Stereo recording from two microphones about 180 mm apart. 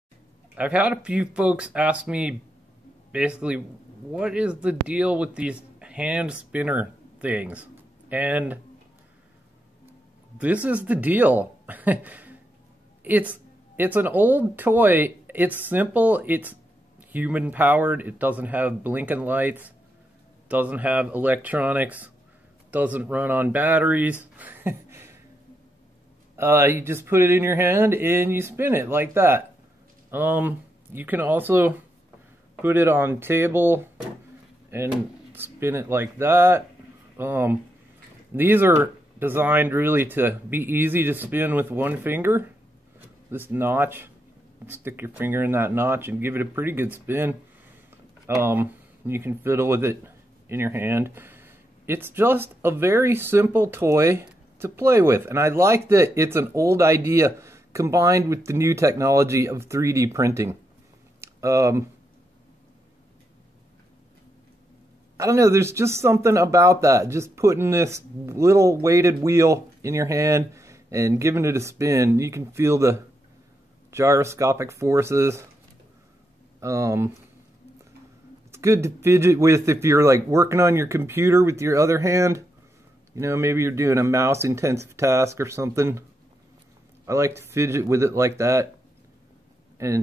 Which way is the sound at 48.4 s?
10° right (ahead or behind).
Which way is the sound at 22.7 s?
10° right (ahead or behind).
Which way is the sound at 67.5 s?
15° right (ahead or behind).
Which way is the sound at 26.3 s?
15° right (ahead or behind).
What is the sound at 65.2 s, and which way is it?
Speech, 15° right (ahead or behind).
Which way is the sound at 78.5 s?
15° right (ahead or behind).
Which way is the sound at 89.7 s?
15° right (ahead or behind).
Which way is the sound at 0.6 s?
5° right (ahead or behind).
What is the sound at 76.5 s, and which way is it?
Speech, 15° right (ahead or behind).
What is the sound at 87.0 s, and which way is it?
Speech, 15° right (ahead or behind).